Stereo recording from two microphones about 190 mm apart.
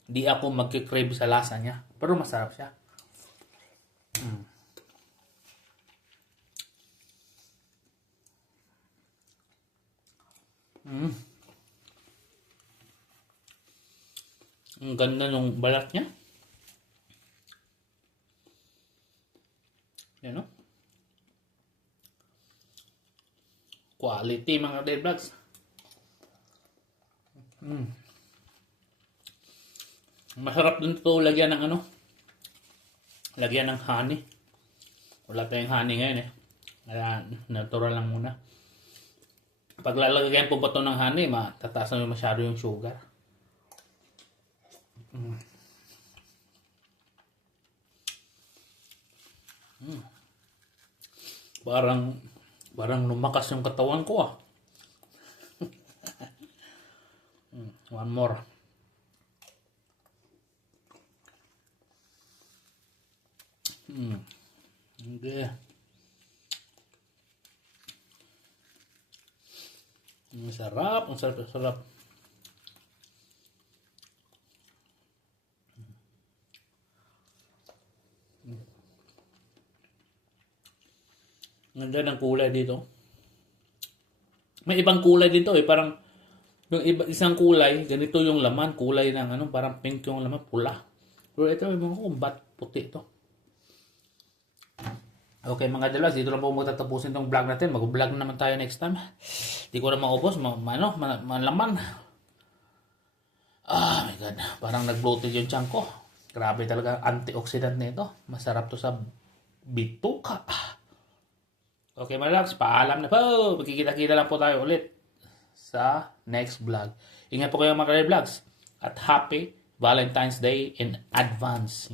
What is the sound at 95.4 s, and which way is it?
Speech, 20° left (ahead or behind).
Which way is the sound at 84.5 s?
35° left (ahead or behind).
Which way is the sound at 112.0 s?
30° left (ahead or behind).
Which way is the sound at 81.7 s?
35° left (ahead or behind).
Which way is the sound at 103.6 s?
30° left (ahead or behind).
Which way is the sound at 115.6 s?
20° left (ahead or behind).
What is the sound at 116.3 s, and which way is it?
Speech, 20° left (ahead or behind).